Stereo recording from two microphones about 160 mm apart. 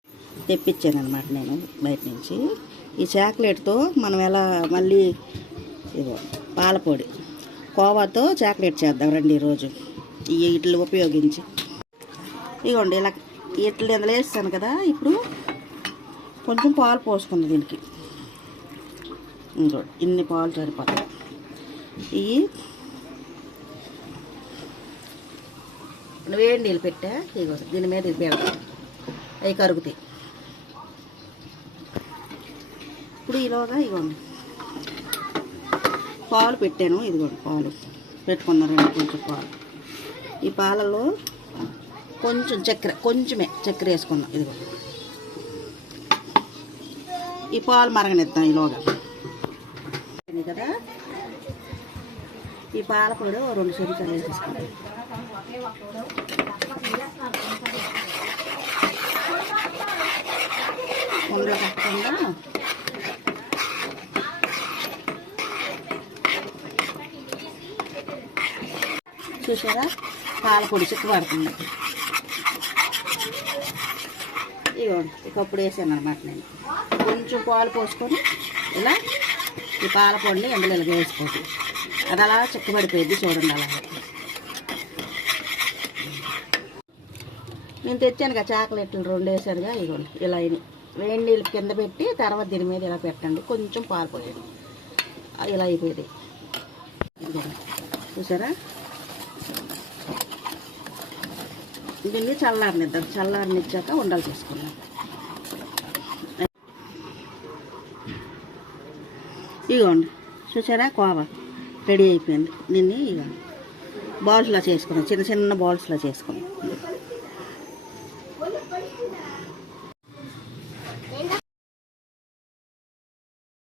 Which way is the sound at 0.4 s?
45° left (ahead or behind).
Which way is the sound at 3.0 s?
50° left (ahead or behind).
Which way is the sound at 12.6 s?
45° left (ahead or behind).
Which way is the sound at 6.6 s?
50° left (ahead or behind).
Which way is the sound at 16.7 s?
40° left (ahead or behind).